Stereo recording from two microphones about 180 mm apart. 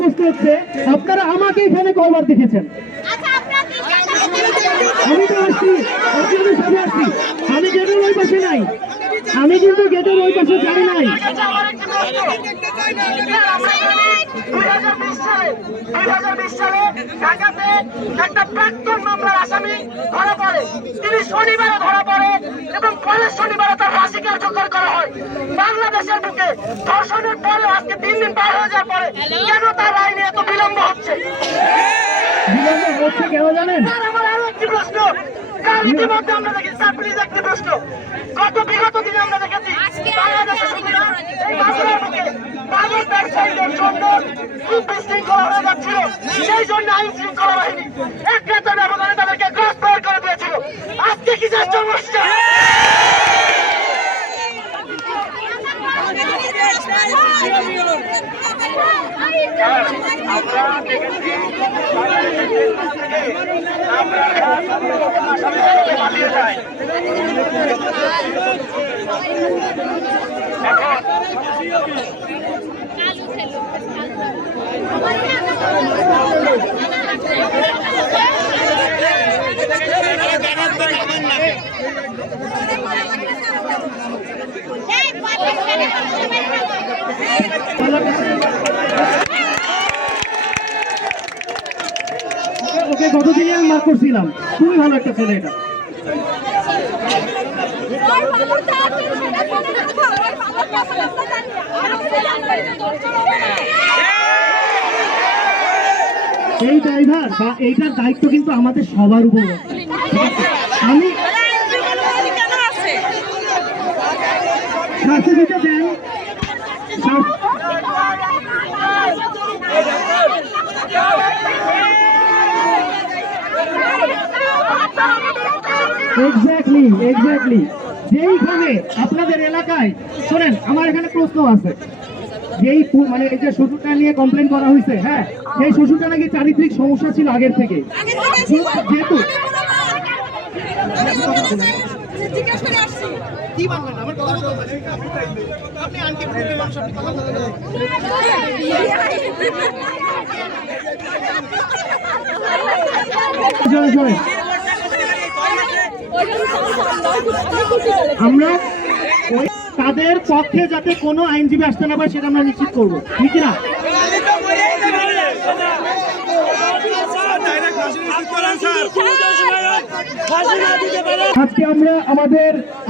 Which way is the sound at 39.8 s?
20° right (ahead or behind).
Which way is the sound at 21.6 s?
10° right (ahead or behind).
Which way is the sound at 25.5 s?
10° right (ahead or behind).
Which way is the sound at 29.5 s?
Centre (ahead or behind).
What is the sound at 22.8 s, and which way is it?
Chatter, 10° right (ahead or behind).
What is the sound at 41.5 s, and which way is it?
Chatter, 55° left (ahead or behind).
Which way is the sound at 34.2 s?
15° left (ahead or behind).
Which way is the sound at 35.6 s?
15° left (ahead or behind).